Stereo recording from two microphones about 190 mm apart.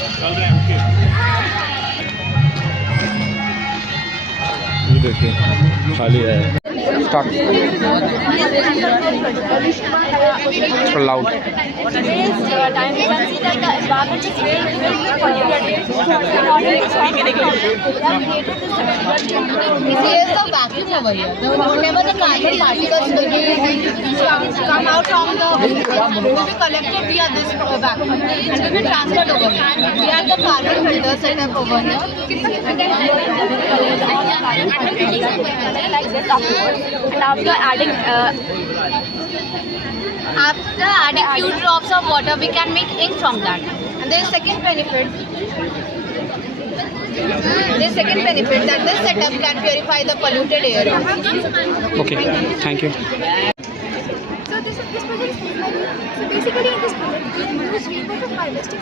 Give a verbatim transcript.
चल रहे हैं ओके। ये देखिए खाली है। Start loud come out from the will be collected via this vacuum and will be transferred over here. We have the carbon filter set up over here. Like this afterwards. And after adding uh, after adding few drops of water, we can make ink from that. And there is second benefit. The second benefit that this setup can purify the polluted air. Okay, thank you. So this, this project is, so basically in this project we use rainwater harvesting.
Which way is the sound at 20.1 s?
20° left (ahead or behind).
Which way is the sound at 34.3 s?
50° left (ahead or behind).